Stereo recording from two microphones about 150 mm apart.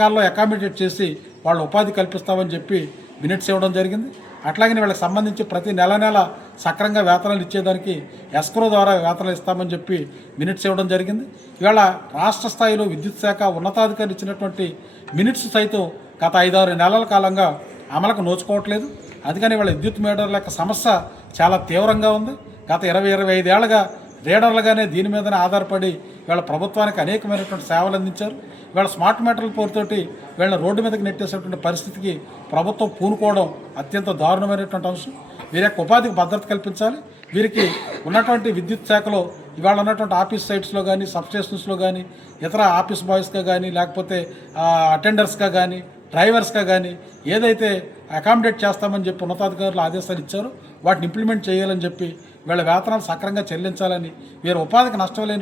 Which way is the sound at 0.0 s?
10° left (ahead or behind).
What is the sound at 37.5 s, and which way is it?
A man's voice, 40° left (ahead or behind).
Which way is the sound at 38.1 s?
5° left (ahead or behind).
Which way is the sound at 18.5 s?
10° left (ahead or behind).